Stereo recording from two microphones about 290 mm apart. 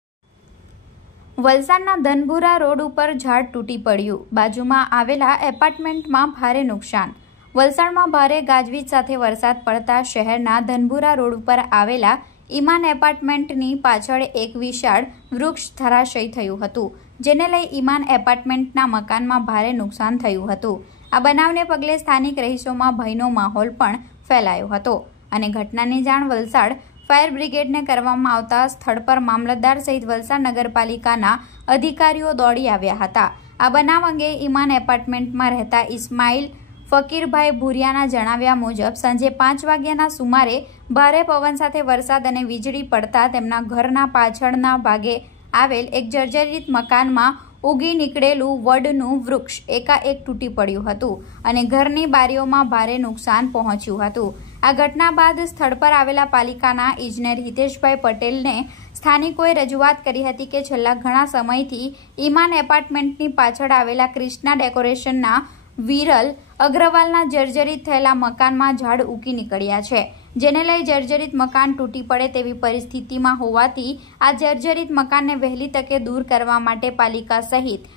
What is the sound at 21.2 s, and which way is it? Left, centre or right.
A woman's voice, centre.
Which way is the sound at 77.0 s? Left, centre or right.
Centre.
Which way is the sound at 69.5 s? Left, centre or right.
Centre.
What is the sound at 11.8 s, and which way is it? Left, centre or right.
A woman's voice, centre.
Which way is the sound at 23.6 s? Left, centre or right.
Centre.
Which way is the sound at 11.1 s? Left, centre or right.
Left.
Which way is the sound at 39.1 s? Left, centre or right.
Centre.